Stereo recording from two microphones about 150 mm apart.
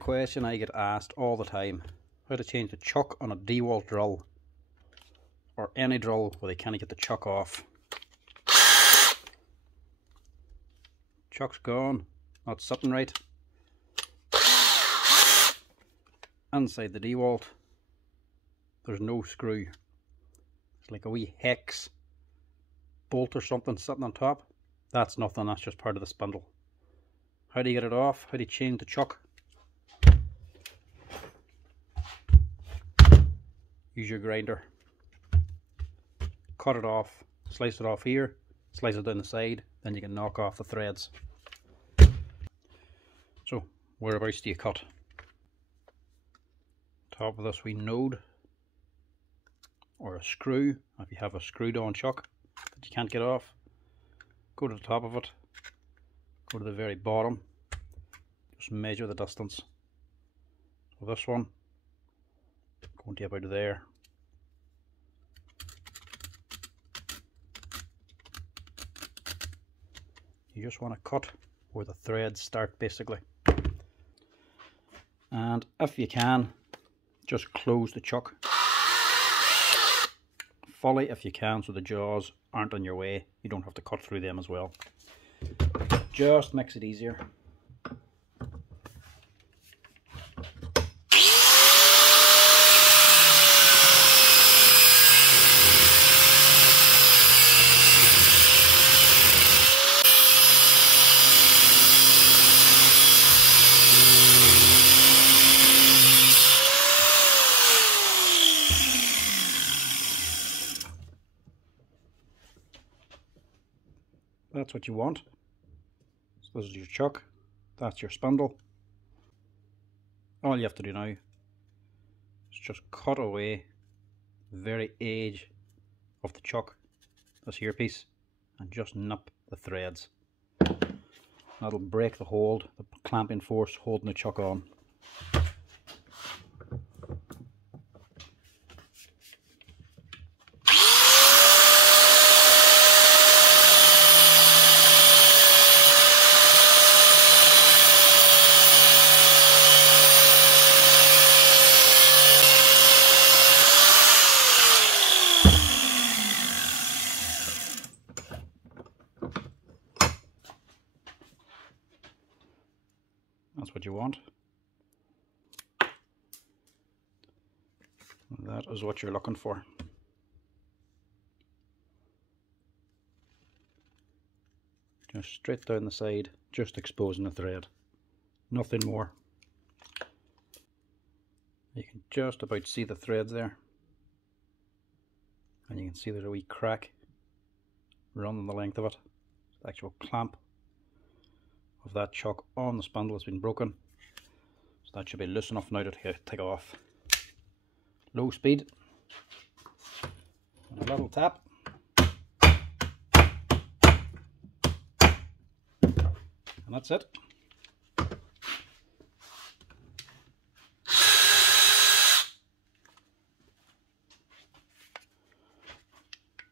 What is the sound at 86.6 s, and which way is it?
Speech, 35° right (ahead or behind).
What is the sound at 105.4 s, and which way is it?
Tools, centre (ahead or behind).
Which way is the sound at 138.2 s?
40° left (ahead or behind).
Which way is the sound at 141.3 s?
20° right (ahead or behind).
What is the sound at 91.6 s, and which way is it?
Vacuum cleaner, 5° left (ahead or behind).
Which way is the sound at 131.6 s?
15° right (ahead or behind).